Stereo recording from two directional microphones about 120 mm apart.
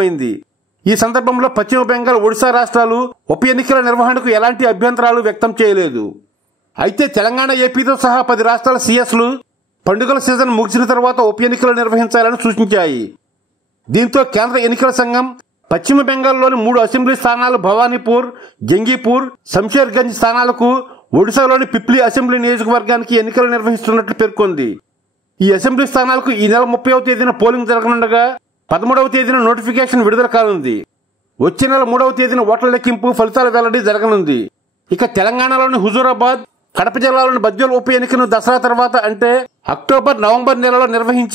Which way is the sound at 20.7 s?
35° right (ahead or behind).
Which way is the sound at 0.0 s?
40° right (ahead or behind).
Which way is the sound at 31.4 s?
25° right (ahead or behind).